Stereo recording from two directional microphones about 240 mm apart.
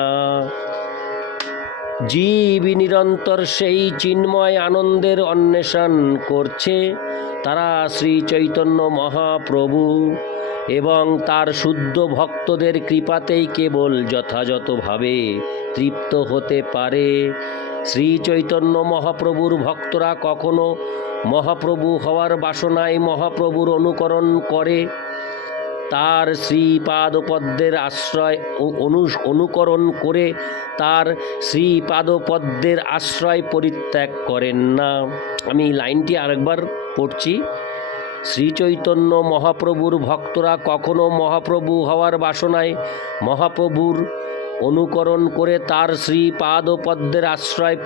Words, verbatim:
জীব নিরন্তর সেই চিন্ময় আনন্দের অন্বেষণ করছে। তারা শ্রী চৈতন্য মহাপ্রভু এবং তার শুদ্ধ ভক্তদের কৃপাতেই কেবল যথাযথভাবে তৃপ্ত হতে পারে। শ্রী চৈতন্য মহাপ্রভুর ভক্তরা কখনো মহাপ্রভু হওয়ার বাসনায় মহাপ্রভুর অনুকরণ করে, তার শ্রীপাদপদ্মের আশ্রয় অনু অনুকরণ করে তার শ্রীপাদপদ্মের আশ্রয় পরিত্যাগ করেন না। আমি লাইনটি আরেকবার পড়ছি। শ্রী চৈতন্য মহাপ্রভুর ভক্তরা কখনো মহাপ্রভু হওয়ার বাসনায় মহাপ্রভুর অনুকরণ করে তার শ্রীপাদপদ্মের আশ্রয়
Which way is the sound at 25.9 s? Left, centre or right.
Left.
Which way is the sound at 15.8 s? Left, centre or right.
Left.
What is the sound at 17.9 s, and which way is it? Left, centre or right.
A man's voice, left.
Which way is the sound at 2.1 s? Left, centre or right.
Left.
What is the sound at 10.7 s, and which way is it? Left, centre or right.
A man's voice, left.